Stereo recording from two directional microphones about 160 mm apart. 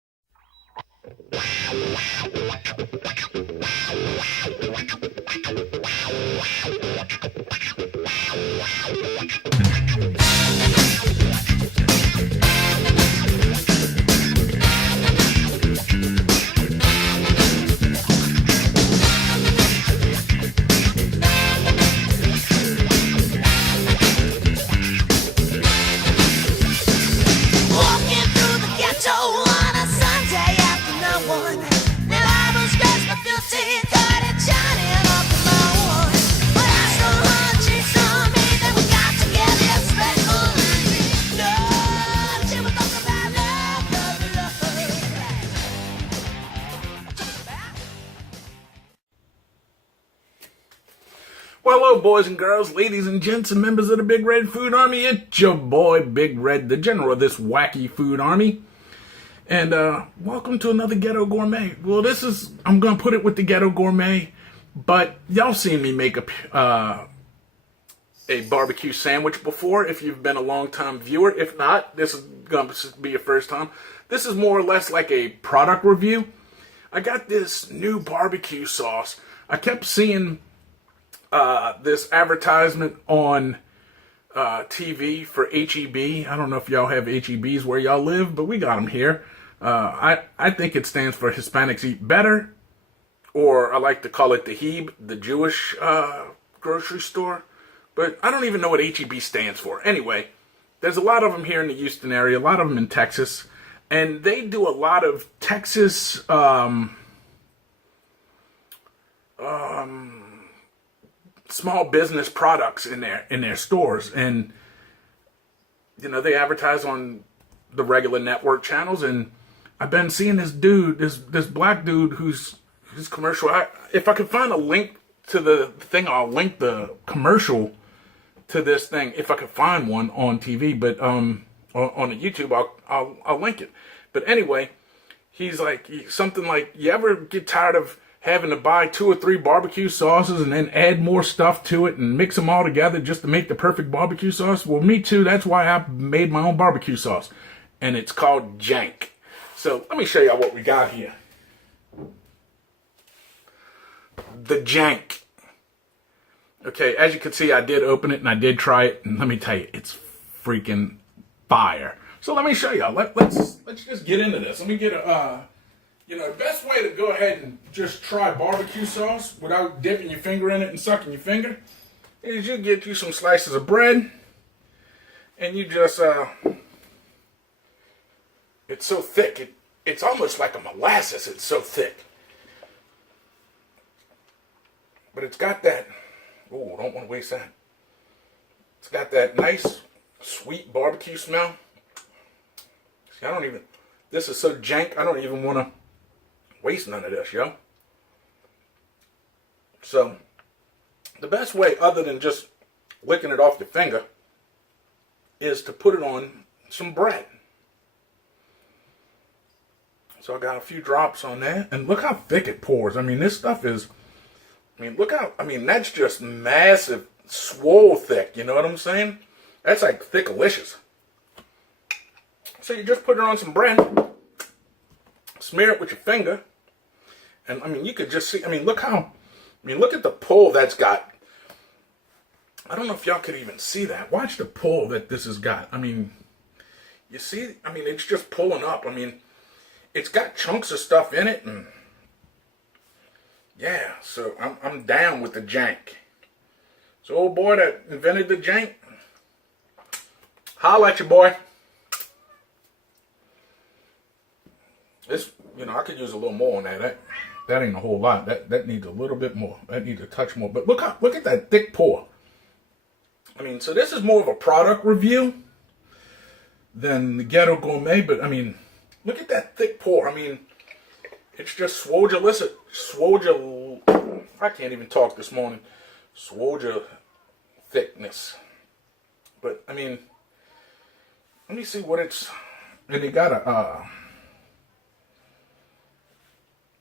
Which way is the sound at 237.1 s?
15° right (ahead or behind).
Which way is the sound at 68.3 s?
10° right (ahead or behind).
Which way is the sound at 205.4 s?
20° right (ahead or behind).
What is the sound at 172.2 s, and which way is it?
Speech, 20° right (ahead or behind).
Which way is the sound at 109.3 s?
15° right (ahead or behind).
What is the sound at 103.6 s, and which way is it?
Speech, 10° right (ahead or behind).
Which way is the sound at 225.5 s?
20° right (ahead or behind).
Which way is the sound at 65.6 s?
Centre (ahead or behind).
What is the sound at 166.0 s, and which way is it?
A man's voice, 70° right (ahead or behind).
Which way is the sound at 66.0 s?
20° right (ahead or behind).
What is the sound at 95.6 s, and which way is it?
Speech, 15° right (ahead or behind).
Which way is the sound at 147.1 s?
Centre (ahead or behind).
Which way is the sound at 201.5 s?
20° right (ahead or behind).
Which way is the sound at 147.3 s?
10° right (ahead or behind).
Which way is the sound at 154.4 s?
Centre (ahead or behind).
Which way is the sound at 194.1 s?
20° right (ahead or behind).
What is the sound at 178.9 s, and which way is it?
Speech, centre (ahead or behind).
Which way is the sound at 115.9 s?
15° right (ahead or behind).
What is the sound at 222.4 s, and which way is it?
Speech, 10° right (ahead or behind).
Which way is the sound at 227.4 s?
15° right (ahead or behind).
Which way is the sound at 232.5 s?
20° right (ahead or behind).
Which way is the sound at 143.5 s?
10° right (ahead or behind).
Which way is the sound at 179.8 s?
20° right (ahead or behind).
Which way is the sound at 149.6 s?
Centre (ahead or behind).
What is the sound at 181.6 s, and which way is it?
Speech, centre (ahead or behind).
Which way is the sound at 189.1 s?
15° right (ahead or behind).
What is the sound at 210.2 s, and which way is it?
Speech, 20° right (ahead or behind).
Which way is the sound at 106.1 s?
20° right (ahead or behind).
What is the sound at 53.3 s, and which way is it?
A man's voice, centre (ahead or behind).